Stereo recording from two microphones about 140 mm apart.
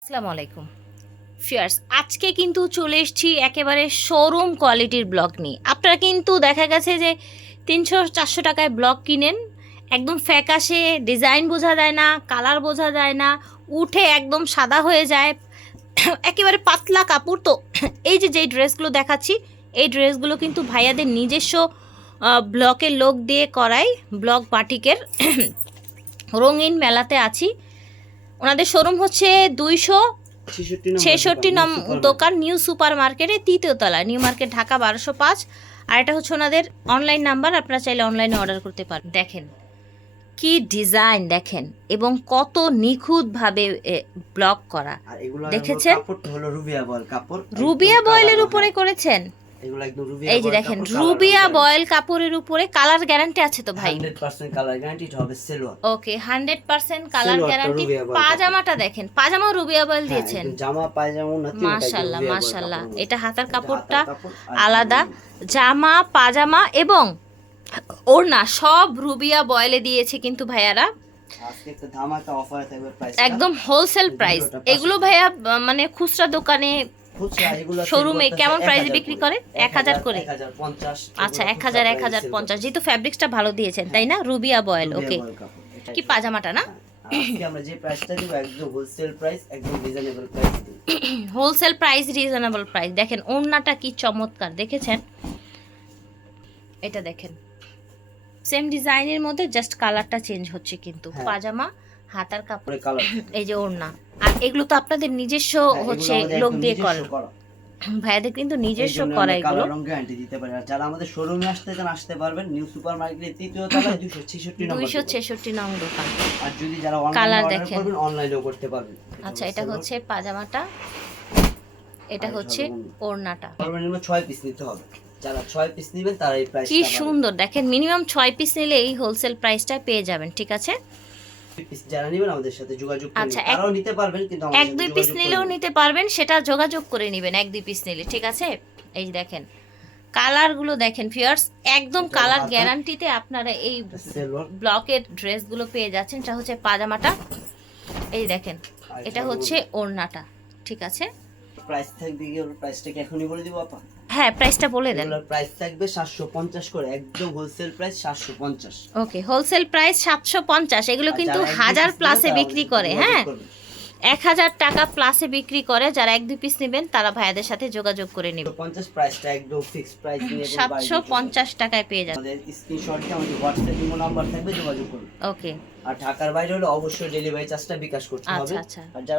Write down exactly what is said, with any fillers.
আসসালামু আলাইকুম ফিয়ার্স, আজকে কিন্তু চলে এসেছি একেবারে শোরুম কোয়ালিটির ব্লগ নিয়ে। আপনারা কিন্তু দেখা গেছে যে তিনশো চারশো টাকায় ব্লগ কিনেন, একদম ফ্যাকাশে, ডিজাইন বোঝা যায় না, কালার বোঝা যায় না, উঠে একদম সাদা হয়ে যায়, একেবারে পাতলা কাপড়। তো এই যে যেই ড্রেসগুলো দেখাচ্ছি, এই ড্রেসগুলো কিন্তু ভাইয়াদের নিজস্ব ব্লকের লোক দিয়ে করাই, ব্লক বাটিকের রঙিন মেলাতে আছি। ওনাদের শোরুম হচ্ছে দুইশো ছেষট্টি নম্বর দোকান, নিউ সুপার মার্কেটে তৃতীয় তলা, নিউ মার্কেট, ঢাকা বারোশো পাঁচ। আর এটা হচ্ছে ওনাদের অনলাইন নাম্বার, আপনারা চাইলে অনলাইনে অর্ডার করতে পারেন। দেখেন কি ডিজাইন দেখেন, এবং কত নিখুঁতভাবে ব্লক করা, দেখেছেন? রুবিয়া বয়েলের উপরে করেছেন, এই যে দেখেন রুবিয়া বয়েল কাপড়ের উপরে। কালার গ্যারান্টি আছে তো ভাই? হান্ড্রেড পার্সেন্ট কালার গ্যারান্টি হবে সেলোয়ার। ওকে, হান্ড্রেড পার্সেন্ট কালার গ্যারান্টি। পাজামাটা দেখেন, পাজামা রুবিয়া বয়েল দিয়েছেন, জামা পায়জামা না, মাশাআল্লাহ মাশাআল্লাহ। এটা হাতার কাপড়টা আলাদা, জামা পাজামা এবং ওড়না সব রুবিয়া বয়েলে দিয়েছে কিন্তু ভাইয়ারা। আজকে একটা ধামাকা অফারে থাকবে, প্রাইস একদম হোলসেল প্রাইস। এগুলো ভাইয়া মানে খুচরা দোকানে শোরুমে কেমন প্রাইসে বিক্রি করে? এক হাজার করে। আচ্ছা, এক হাজার এক হাজার পঞ্চাশ, যেহেতু ফ্যাব্রিক্সটা ভালো দিয়েছেন তাই না? রুবিয়া বয়েল। ওকে, কি পাজামাটা না? আজকে আমরা যে প্রাইসটা দিব একদম হোলসেল প্রাইস, একদম রিজনেবল প্রাইস দিব। Wholesale price, reasonable price. দেখেন ওড়নাটা কি চমৎকার, দেখেছেন? এটা দেখেন সেম ডিজাইনের মধ্যে, জাস্ট কালারটা চেঞ্জ হচ্ছে কিন্তু। পাজামা, হাতার কাপড়, এই যে ওড়না। আর এগুলো তো আপনাদের নিজস্ব হচ্ছে লোক দিয়ে করেন, ভাইয়াদের কিন্তু নিজস্ব করা। এগুলো রং গ্যারান্টি দিতে পারে। আর যারা আমাদের শোরুমে আসতে চান আসতে পারবেন, নিউ সুপার মার্কেটের তৃতীয় তলায় দুইশো ছেষট্টি নম্বর দুইশো ছেষট্টি নং দোকান। আর যদি যারা অনলাইনে অর্ডার করবেন, অনলাইনেও করতে পারবেন। আচ্ছা, এটা হচ্ছে পাজামাটা, এটা হচ্ছে ওড়নাটা। সর্বনিম্ন ছয় পিস নিতে হবে, যারা ছয় পিস নেবেন তারা এই প্রাইসটা। কি সুন্দর দেখেন, মিনিমাম ছয় পিস নিলে এই হোলসেল প্রাইসটা পেয়ে যাবেন। ঠিক আছে, যারা নেবেন আমাদের সাথে যোগাযোগ করে তারাও নিতে পারবেন, কিন্তু এক দুই পিস নিলেও নিতে পারবেন, সেটা যোগাযোগ করে নেবেন এক দুই পিস নিলে। ঠিক আছে, এই যে দেখেন কালারগুলো দেখেন ফিয়ার্স, একদম কালার গ্যারান্টিতে আপনারা এই ব্লকের ড্রেসগুলো পেয়ে যাচ্ছেন। এটা হচ্ছে পাজামাটা, এই দেখেন এটা হচ্ছে ওড়নাটা। ঠিক আছে, প্রাইস থাকবে কি? প্রাইসটা কি এখনই বলে দিব আপা? হ্যাঁ, প্রাইসটা বলে দেন। প্রাইস থাকবে সাতশো পঞ্চাশ করে, একদম হোলসেল প্রাইস সাতশো পঞ্চাশ। ওকে, হোলসেল প্রাইস সাতশো পঞ্চাশ। এগুলো কিন্তু হাজার প্লাসে বিক্রি করে, হ্যাঁ এক হাজার টাকা প্লাসে বিক্রি করে। যারা এক দুই পিস নেবেন তারা ভাইয়াদের সাথে যোগাযোগ করে নেবেন। পঞ্চাশ প্রাইসটা একদম ফিক্সড প্রাইস নিয়ে সাতশো পঞ্চাশ টাকায় পেয়ে যাবেন। আমাদের স্ক্রিনশট দিয়ে আমাদের হোয়াটসঅ্যাপ ইমো নাম্বার থাকবে, যোগাযোগ করুন। ওকে, আর ঢাকার বাইরে হলে অবশ্যই ডেলিভারি চার্জটা বিকাশ করতে হবে। আচ্ছা আচ্ছা।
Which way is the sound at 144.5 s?
10° right (ahead or behind).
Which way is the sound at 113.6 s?
15° left (ahead or behind).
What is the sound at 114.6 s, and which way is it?
A woman's voice, 5° right (ahead or behind).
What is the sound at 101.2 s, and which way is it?
A woman's voice, 5° right (ahead or behind).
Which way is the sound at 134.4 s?
5° left (ahead or behind).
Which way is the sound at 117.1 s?
Centre (ahead or behind).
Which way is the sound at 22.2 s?
10° right (ahead or behind).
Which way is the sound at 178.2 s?
Centre (ahead or behind).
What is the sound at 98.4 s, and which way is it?
Speech, 5° left (ahead or behind).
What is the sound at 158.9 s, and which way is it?
Speech, 5° left (ahead or behind).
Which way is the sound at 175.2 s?
5° left (ahead or behind).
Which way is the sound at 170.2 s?
Centre (ahead or behind).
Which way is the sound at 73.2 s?
10° left (ahead or behind).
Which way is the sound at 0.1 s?
15° left (ahead or behind).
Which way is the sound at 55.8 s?
5° left (ahead or behind).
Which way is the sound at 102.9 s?
10° left (ahead or behind).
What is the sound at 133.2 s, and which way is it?
Speech, 5° left (ahead or behind).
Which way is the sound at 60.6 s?
10° left (ahead or behind).